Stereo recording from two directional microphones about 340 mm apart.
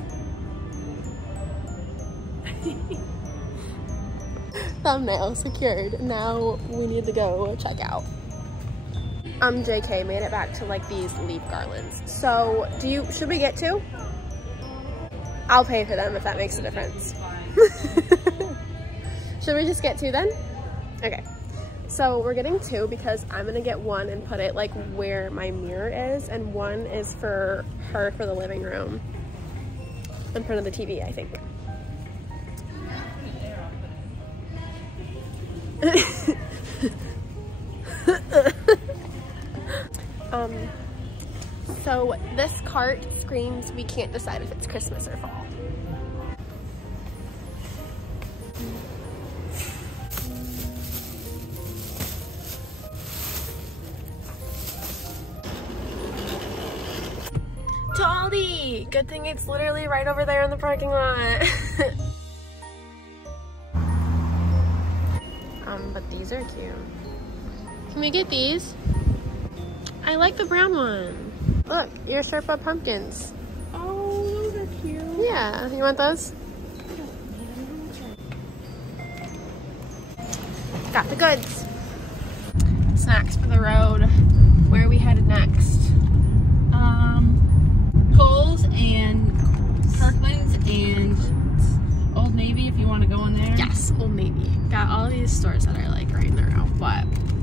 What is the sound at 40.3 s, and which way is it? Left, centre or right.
A woman's voice, centre.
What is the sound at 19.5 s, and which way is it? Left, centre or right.
A woman's voice, centre.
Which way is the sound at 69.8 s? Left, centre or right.
Centre.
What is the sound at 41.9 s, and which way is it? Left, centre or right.
A woman's voice, centre.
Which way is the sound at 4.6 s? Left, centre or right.
Centre.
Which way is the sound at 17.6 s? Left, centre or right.
Centre.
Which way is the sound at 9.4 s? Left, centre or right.
Centre.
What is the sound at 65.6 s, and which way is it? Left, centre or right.
Speech, centre.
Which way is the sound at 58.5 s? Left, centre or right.
Centre.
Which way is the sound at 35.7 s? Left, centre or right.
Centre.